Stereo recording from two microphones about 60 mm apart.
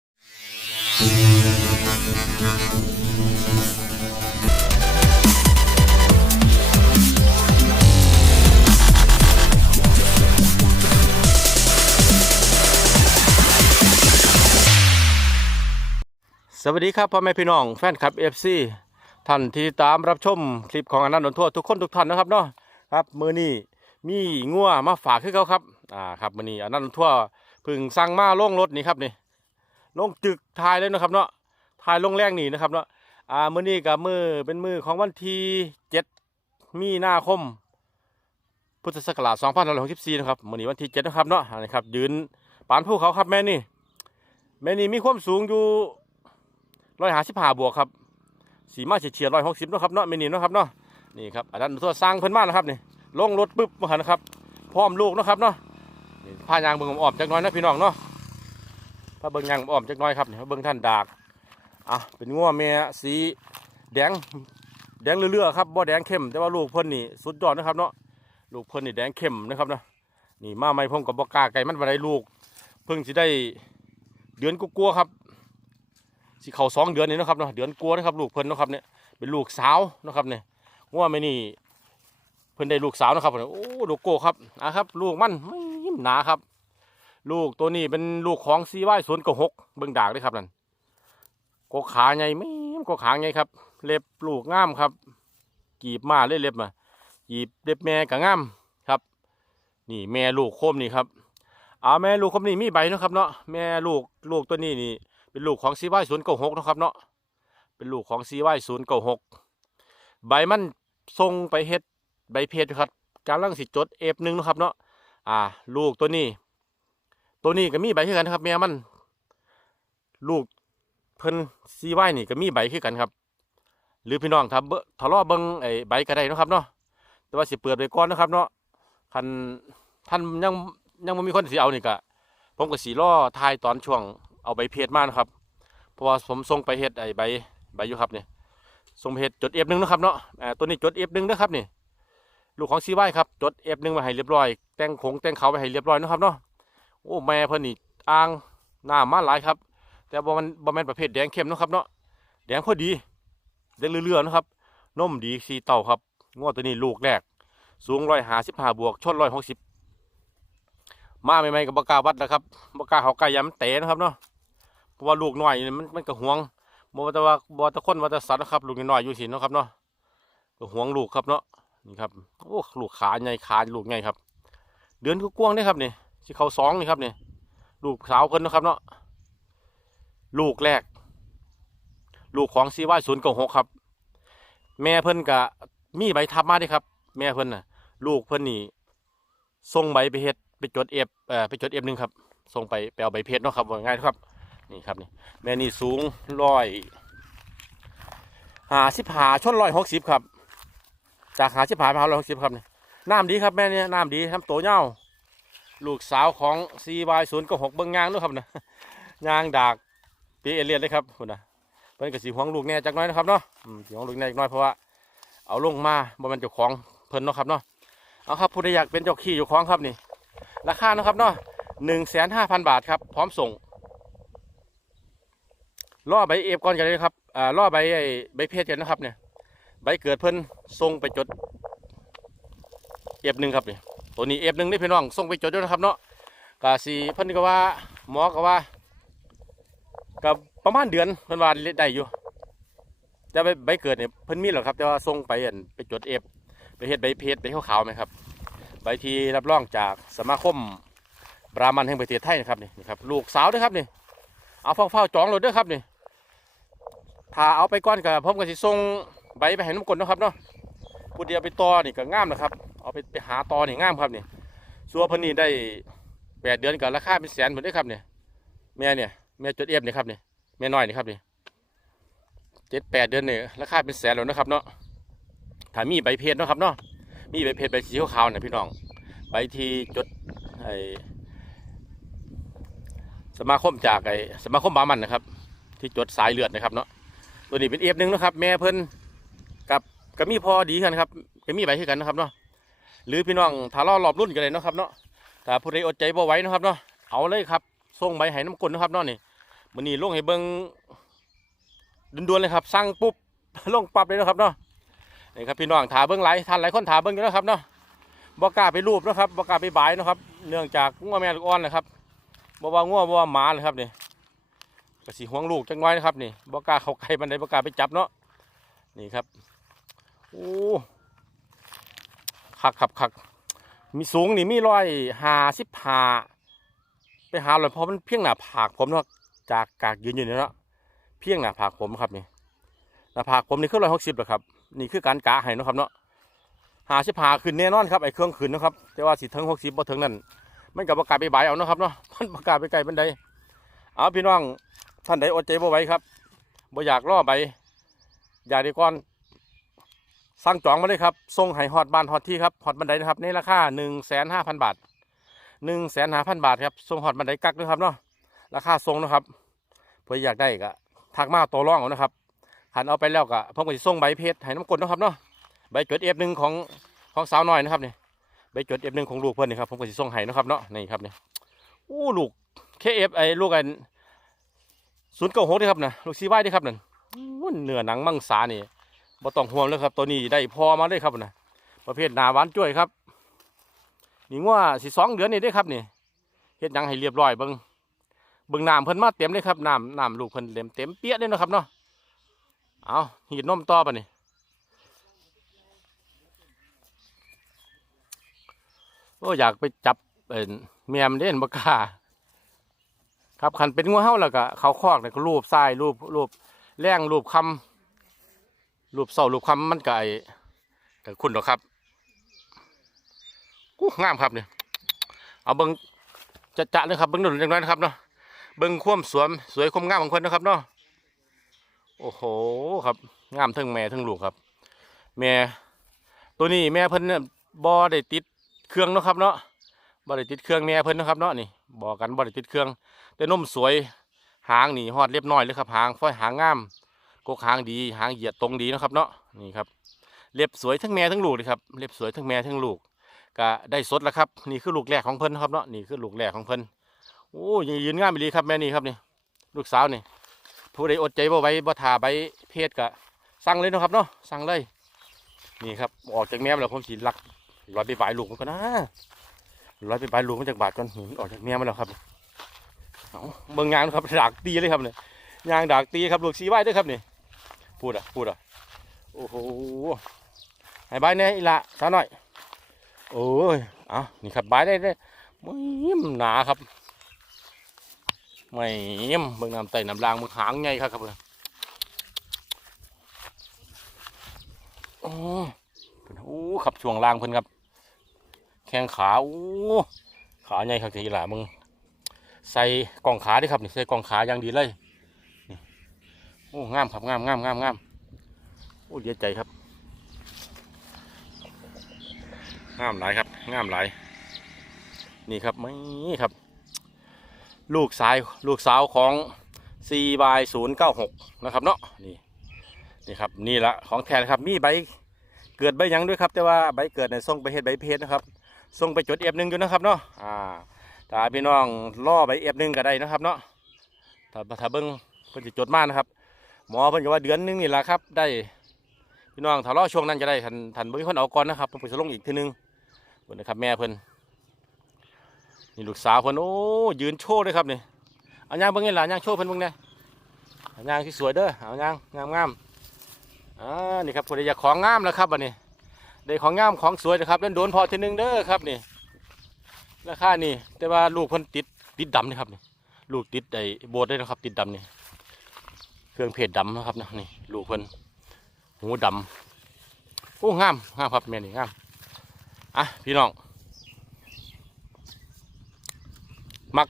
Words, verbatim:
สวัสดีครับพ่อแม่พี่น้องแฟนคลับ เอฟ ซี ท่านที่ตามรับชมคลิปของอนันต์ นนทั่วทุกคนทุกท่านนะครับเนาะครับมื้อนี้มีงัวมาฝากคือเขาครับอ่าครับมื้อนี้อนันต์ นนทั่วเพิ่งสั่งมาลงรถนี่ครับนี่ลงจึกทายเลยนะครับเนาะทายลงแรงนี่นะครับเนาะอ่ามื้อนี้กับมื้อเป็นมื้อของวันที่เจ็ดมีนาคมพุทธศักราชสองพันห้าร้อยหกสิบสี่นะครับมื้อนี้วันที่เจ็ดนะครับเนาะนะครับยืนปานภูเขาครับแม่นี่แม่นี่มีความสูงอยู่ร้อยห้าสิบห้าบวกครับสีมาเฉียดร้อยหกสิบนะครับเนาะไม่นี่นะครับเนาะนี่ครับอันนั้นตัวสร้างเพิ่นมากนะครับนี่ลงรถปึ๊บมาหันนะครับพร้อมลูกนะครับเนาะนี่ผ้ายางเบิ่งอ้อมจักน้อยนะพี่น้องเนาะผ้าเบิ่งยางอ้อมจักน้อยครับนี่เบิ่งท่านดากอ่ะเป็นงัวแม่สีแดงแดงเรื่อยๆครับบ่แดงเข้มแต่ว่าลูกเพิ่นนี่สุดยอดนะครับเนาะลูกเพิ่นนี่แดงเข้มนะครับเนาะนี่มาไม่พงกับบ่กล้าไก่มันบ่ได้ลูกเพิ่งสิได้เดือนกลัวๆครับสิเขาสองเดือนนี่นะครับเนาะเดือนกลัวนะครับลูกเพิ่นนะครับเนี่ยเป็นลูกสาวนะครับเนี่ยว่าไม่นี่เพิ่นได้ลูกสาวนะครับโอ้โลโก้ครับอ่ะครับลูกมันไม่ยิ้มหนาครับลูกตัวนี้เป็นลูกของซีไวศูนย์กับหกเบิ่งดากด้วยครับนั่นกกขาใหญ่ไม่กกขาใหญ่ครับเล็บลูกงามครับกีบมาเลยเล็บมากีบเล็บแม่กับงามครับนี่แม่ลูกโคมนี่ครับอ่าแม่ลูกโคมนี่มีใบนะครับเนาะแม่ลูกลูกตัวนี้นี่เป็นลูกของซีไวศูนย์เก้าหกนะครับเนาะเป็นลูกของซีไวศูนย์เก้าหกใบมันทรงไปเฮ็ดใบเพชรครับการลังสิจดเอฟหนึ่งนะครับเนาะอ่าลูกตัวนี้ตัวนี้ก็มีใบขึ้นกันครับแม่มันลูกเพิ่นซีไวนี่ก็มีใบขึ้นกันครับหรือพี่น้องทำเบทะเลาะเบิ้งไอ้ใบก็ได้นะครับเนาะแต่ว่าสิเปิดไปก่อนนะครับเนาะคันท่านยังยังไม่มีคนสิเอานี่ก็ผมก็สีล่อทายตอนช่วงเอาใบเพชรมานะครับเพราะว่าผมส่งไปเฮ็ดไอ้ใบใบอยู่ครับเนี่ยส่งไปเฮ็ดจดเอฟหนึ่งนะครับเนาะอ่าตัวนี้จดเอฟหนึ่งนะครับนี่ลูกของซีไวครับจดเอฟหนึ่งมาให้เรียบร้อยแต่งขงแต่งเขาไปให้เรียบร้อยนะครับเนาะโอ้แม่เพิ่นนี่อ่างหน้ามาหลายครับแต่บ่มันบ่แม่นประเภทแดงเข้มนะครับเนาะแดงพอดีแดงเรื่อยๆนะครับนมดีสีเต่าครับงวดตัวนี้ลูกแรกสูงร้อยห้าสิบห้าบวกชนร้อยหกสิบมาใหม่ๆกับบกาวัดนะครับบกาเขาไก่ยำเตะนะครับเนาะเพราะว่าลูกน้อยมันมันก็ห่วงบ่ว่าแต่ว่าบ่ว่าแต่คนว่าแต่สัตว์นะครับลูกน้อยอยู่สิเนาะครับเนาะ ก็ห่วงลูกครับเนาะนี่ครับโอ้ลูกขาใหญ่ขาลูกใหญ่ครับเดือนก็กว้างได้ครับนี่ที่เขาสองนี่ครับนี่ลูกสาวเพิ่นนะครับเนาะลูกแรกลูกของซีวายศูนย์เก้าหกครับแม่เพิ่นกะมีใบทับมาได้ครับแม่เพิ่นน่ะลูกเพิ่นนี่ส่งใบไปเฮ็ดไปจดเอฟเอ่อไปจดเอฟหนึ่งครับส่งไปไปเอาใบเพชรเนาะครับว่าง่ายครับนี่ครับนี่แม่นี่สูงร้อยหาสิบหาชนร้อยหกสิบครับจากหาสิบหาไปหาร้อยหกสิบครับนี่น้ำดีครับแม่เนี่ยน้ำดีทำโตเน่าลูกสาวของซีวายศูนย์เก้าหกเบิ้งยางด้วยครับนะยางดากปีเอเลียนเลยครับคุณนะเป็นกระสีห่วงลูกแน่จักน้อยนะครับเนาะสีห่วงลูกแน่จักน้อยเพราะว่าเอาลงมาบ่มันเจ้าของเพิ่นเนาะครับเนาะเอาครับผู้ใดอยากเป็นเจ้าขี้เจ้าของครับนี่ราคานะครับเนาะหนึ่งแสนห้าพันบาทครับพร้อมส่งล่อใบเอฟก่อนกันเลยครับอ่าล่อใบไอ้ใบเพชรกันนะครับเนี่ยใบเกิดเพิ่นส่งไปจดเอฟหนึ่งครับเนี่ยตัวนี้เอฟหนึ่งนี่พี่น้องส่งไปจดด้วยนะครับเนาะกาสีเพิ่นก็ว่าหมอก็ว่ากับประมาณเดือนเพิ่นว่าได้อยู่แต่ใบใบเกิดเนี่ยเพิ่นมีหรอครับแต่ว่าส่งไปอันไปจดเอฟไปเฮ็ดใบเพชรใบขาวๆไหมครับใบที่รับรองจากสมาคมบรามันแห่งประเทศไทยนะครับนี่ครับลูกสาวด้วยครับนี่เอาเฝ้าๆจองรถด้วยครับนี่ถ้าเอาไปก้อนกับผมก็สิส่งใบไปให้น้ำกลนะครับเนาะผู้เดียวไปต่อนี่ก็งามนะครับเอาไปไปหาต่อนี่งามครับนี่ซัวพันนี่ได้แปดเดือนกับราคาเป็นแสนหมดได้ครับเนี่ยแม่เนี่ยแม่จดเอฟนี่ครับนี่แม่น้อยนี่ครับนี่เจ็ดแปดเดือนเนี่ยราคาเป็นแสนแล้วนะครับเนาะถ้ามีใบเพชรนะครับเนาะมีใบเพชรใบสีขาวๆเนี่ยพี่น้องใบที่จดไอสมาคมจากไอสมาคมบามันนะครับที่จดสายเลือดนะครับเนาะตัวนี้เป็นเอฟหนึ่งนะครับแม่เพิ่นกับก็มีพอดีกันครับก็มีใบให้กันนะครับเนาะหรือพี่น้องถ้าล่อรอบรุ่นกันเลยนะครับเนาะแต่ผู้ใดอดใจบ่ไหวนะครับเนาะเอาเลยครับส่งใบให้น้ำกลนนะครับเนาะนี่มันนี่ลงให้เบิ้ง ด่วนๆเลยครับสั่งปุ๊บลงปั๊บเลยนะครับเนาะนี่ครับพี่น้องถาเบิ้งไหลทันหลายคนถาเบิ้งอยู่แล้วครับเนาะบ่กล้าไปรูปนะครับบ่กล้าไปบายนะครับเนื่องจากงัวแม่ลูกอ่อนนะครับบ่ว่างัวบ่ว่าหมาเลยครับนี่กระสีห่วงลูกจังน้อยนะครับนี่บ่กล้าเข้าใกล้บันไดบ่กล้าไปจับเนาะนี่ครับโอ้คักคักคักมีสูงนี่มีร้อยห้าสิบห้าไปหาเลยเพราะมันเพียงหน้าผากผมเนาะจากกากยืนอยู่นี่เนาะเพียงหน้าผากผมครับนี่หน้าผากผมนี่คือร้อยหกสิบเลยครับนี่คือการกะให้นะครับเนาะห้าสิบห้าขึ้นแน่นอนครับไอ้เครื่องขึ้นนะครับแต่ว่าสิถึงหกสิบพอถึงนั่นมันกับประกาศไปบ่ายเอานะครับเนาะมันประกาศไปไกลบันไดเอาพี่น้องท่านใดอดใจบ่ไหวครับบ่อยากล่อใบอยากได้ก้อนสั่งจองมาเลยครับส่งให้ฮอดบ้านฮอดที่ครับฮอดบันไดนะครับในราคาหนึ่งแสนห้าพันบาทหนึ่งแสนห้าพันบาทครับส่งฮอดบันไดกักนะครับเนาะราคาส่งนะครับเพื่ออยากได้ก็ทักมาต่อรองเอานะครับหันเอาไปแล้วก็ผมก็จะส่งใบเพชรให้น้ำกลนะครับเนาะใบจดเอฟหนึ่งของของสาวน้อยนะครับนี่ใบจดเอฟหนึ่งของลูกเพื่อนนี่ครับผมก็จะส่งให้นะครับเนาะนี่ครับนี่อู้ลูกเคเอฟไอ้ลูกไอ้ศูนย์เก้าหกนี่ครับนะลูกซีไว้นี่ครับนั่นเนื้อหนังมังสานี่บ่ต้องห่วงเลยครับตัวนี้ได้พอมาเลยครับนะประเภทหนาหวานจ้วยครับนี่ว่าสิสองเดือนนี่ได้ครับนี่เฮ็ดยังให้เรียบร้อยเบิ้งเบิ้งน้ำเพิ่นมาเต็มเลยครับน้ำน้ำลูกเพิ่นเต็มเต็มเปี้ยเลยนะครับเนาะเอาหีดนมต่อป่ะนี่โอ้อยากไปจับเอ็นเมียมเล่นบกล้าครับขันเป็นงัวเห่าแล้วก็เขาคอกเนี่ยก็รูปทรายรูปรูปแรงรูปคำรูปเสารูปคำมันไก่แต่คุณหรอครับกู้งามครับเนี่ยเอาเบิ้งจะจะเลยครับเบิ้งหนุนอย่างน้อยนะครับเนาะเบิ้งคว่ำสวมสวยคมงามของคนนะครับเนาะโอ้โหครับงามทั้งแม่ทั้งลูกครับแม่ตัวนี้แม่เพิ่นเนี่ยบ่ได้ติดเครื่องนะครับเนาะบ่ได้ติดเครื่องแม่เพิ่นนะครับเนาะนี่บอกกันบ่ได้ติดเครื่องแต่นมสวยหางนี่ฮอดเรียบน้อยเลยครับหางฝ้อยหางงามกกหางดีหางเหยียดตรงดีนะครับเนาะนี่ครับเล็บสวยทั้งแม่ทั้งลูกเลยครับเล็บสวยทั้งแม่ทั้งลูกก็ได้สดแล้วครับนี่คือลูกแรกของเพิ่นครับเนาะนี่คือลูกแรกของเพิ่นโอ้ยังยืนงามดีครับแม่นี่ครับนี่ลูกสาวนี่ผู้ใดอดใจบ่ไว้บ่ทาใบเพชรก็สั่งเลยนะครับเนาะสั่งเลยนี่ครับออกจากแม่แล้วผมสีหลักร้อยไปบายลูกมันก็นะร้อยไปบายลูกมันจากบาดก่อนหินออกจากแม่มาแล้วครับเอาเบิ่งงานครับดากตีเลยครับเนี่ยยางดากตีครับลูกสีไว้ด้วยครับนี่พูดอ่ะพูดอ่ะโอ้โหให้บายเนี่ยอีละสาวหน่อยโอ้ยเอานี่ครับบายได้ได้ไม่ยิ้มหนาครับไม่ยิ้มเบิ่งน้ำไตน้ำลางมึงหางไงครับครับโอ้โอ้ขับช่วงล่างเพิ่นครับแข้งขาโอ้ขาใหญ่ครับทีหล่ะมึงใส่กล่องขาดิครับนี่ใส่กล่องขาอย่างดีเลยนี่โอ้งามครับงามงามงามงามโอ้เดียใจครับงามหลายครับงามหลายนี่ครับไม่ครับลูกสายลูกสาวของ ซี บาย ศูนย์ เก้า หกนะครับเนาะนี่นี่ครับนี่ละของแทนครับมีใบเกิดใบยังด้วยครับแต่ว่าใบเกิดในส่งไปเฮ็ดใบเพชรนะครับส่งไปจดเอฟหนึ่งอยู่นะครับเนาะอ่าถ้าพี่น้องล่อใบเอฟหนึ่งก็ได้นะครับเนาะถ้าถ้าเบิ้งเพิ่นจะจดมานะครับหมอเพิ่นก็ว่าเดือนนึงนี่แหละครับได้พี่น้องถ้าล่อช่วงนั้นจะได้ทันทันเบิ้งคนเอาก่อนนะครับเพิ่นจะลงอีกทีนึงนะครับแม่เพิ่นนี่ลูกสาวเพิ่นโอ้ยืนโชว์เลยครับนี่เอาย่างเบิ้งนี่ล่ะย่างโชว์เพิ่นเบิ้งเนี่ยย่างที่สวยเด้อเอาย่างงามงามอ่านี่ครับคนได้อยากของงามแล้วครับอันนี้ได้ของงามของสวยนะครับเล่นโดนพอทีนึงเด้อครับนี่ราคานี่แต่ว่าลูกเพิ่นติดติดดำนี่ครับนี่ลูกติดไอ้โบดได้นะครับติดดำนี่เครื่องเพชรดำนะครับนะนี่ลูกเพิ่นหูดำโอ้งามงามครับแม่นี่งามอ่ะพี่น้องมัก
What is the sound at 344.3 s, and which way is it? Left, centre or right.
A man's voice, left.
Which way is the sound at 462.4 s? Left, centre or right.
Centre.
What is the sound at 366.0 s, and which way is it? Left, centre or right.
Speech, left.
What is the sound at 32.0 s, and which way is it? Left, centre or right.
Speech, centre.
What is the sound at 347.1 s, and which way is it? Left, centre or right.
Speech, left.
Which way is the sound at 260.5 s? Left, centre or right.
Centre.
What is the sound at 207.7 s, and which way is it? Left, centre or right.
Speech, centre.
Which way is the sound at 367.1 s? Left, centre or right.
Centre.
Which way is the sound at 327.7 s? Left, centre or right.
Left.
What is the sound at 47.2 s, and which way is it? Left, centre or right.
Speech, left.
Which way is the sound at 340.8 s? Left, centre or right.
Left.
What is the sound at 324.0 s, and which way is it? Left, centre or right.
Speech, left.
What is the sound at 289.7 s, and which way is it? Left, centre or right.
Speech, left.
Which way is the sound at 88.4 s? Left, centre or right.
Left.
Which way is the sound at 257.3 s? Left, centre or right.
Left.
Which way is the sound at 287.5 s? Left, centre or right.
Left.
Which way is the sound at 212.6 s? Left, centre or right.
Left.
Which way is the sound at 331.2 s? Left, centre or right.
Left.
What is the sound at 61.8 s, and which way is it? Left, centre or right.
Speech, left.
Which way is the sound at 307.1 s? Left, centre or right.
Centre.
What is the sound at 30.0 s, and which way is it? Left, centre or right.
Speech, left.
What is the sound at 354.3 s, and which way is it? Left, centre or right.
Speech, left.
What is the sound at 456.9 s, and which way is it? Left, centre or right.
Speech, left.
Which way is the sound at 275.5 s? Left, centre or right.
Centre.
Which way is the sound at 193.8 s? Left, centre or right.
Left.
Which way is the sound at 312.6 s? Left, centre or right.
Centre.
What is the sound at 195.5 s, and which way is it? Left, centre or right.
Speech, left.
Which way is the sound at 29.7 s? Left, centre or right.
Left.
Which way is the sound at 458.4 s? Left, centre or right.
Left.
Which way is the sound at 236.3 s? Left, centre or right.
Left.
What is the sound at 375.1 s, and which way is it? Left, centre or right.
Speech, centre.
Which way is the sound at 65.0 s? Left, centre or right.
Left.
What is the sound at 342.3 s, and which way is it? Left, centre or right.
A man's voice, left.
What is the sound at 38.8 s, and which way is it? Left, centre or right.
Speech, left.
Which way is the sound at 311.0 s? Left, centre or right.
Centre.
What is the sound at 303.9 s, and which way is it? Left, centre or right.
Speech, left.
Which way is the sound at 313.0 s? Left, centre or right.
Left.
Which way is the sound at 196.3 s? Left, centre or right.
Centre.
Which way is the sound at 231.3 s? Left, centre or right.
Centre.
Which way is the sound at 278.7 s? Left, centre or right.
Centre.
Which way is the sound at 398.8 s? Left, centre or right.
Centre.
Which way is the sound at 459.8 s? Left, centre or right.
Left.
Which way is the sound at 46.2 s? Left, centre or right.
Left.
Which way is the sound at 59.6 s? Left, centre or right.
Centre.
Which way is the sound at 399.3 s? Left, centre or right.
Left.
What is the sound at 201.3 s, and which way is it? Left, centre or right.
Speech, left.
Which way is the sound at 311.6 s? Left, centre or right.
Centre.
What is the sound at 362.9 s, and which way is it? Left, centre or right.
Speech, left.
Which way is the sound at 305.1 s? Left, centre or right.
Centre.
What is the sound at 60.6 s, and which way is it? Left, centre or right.
Speech, left.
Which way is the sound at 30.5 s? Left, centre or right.
Centre.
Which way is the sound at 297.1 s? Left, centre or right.
Left.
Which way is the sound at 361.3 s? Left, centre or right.
Left.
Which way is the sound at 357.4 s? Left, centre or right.
Left.